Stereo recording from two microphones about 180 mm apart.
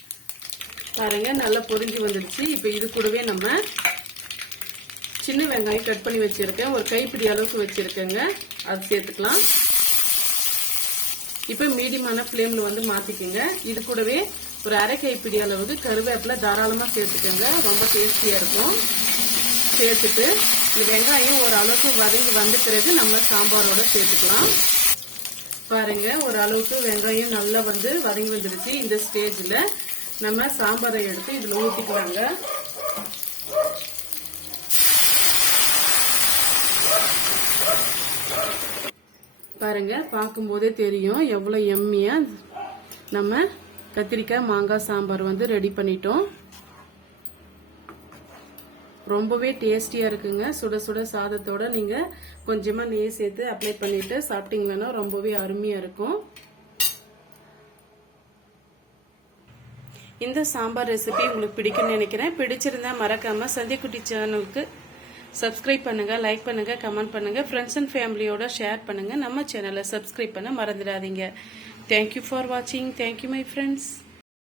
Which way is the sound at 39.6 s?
70° right (ahead or behind).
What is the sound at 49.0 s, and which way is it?
Speech, 75° right (ahead or behind).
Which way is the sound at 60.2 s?
10° right (ahead or behind).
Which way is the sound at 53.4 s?
50° right (ahead or behind).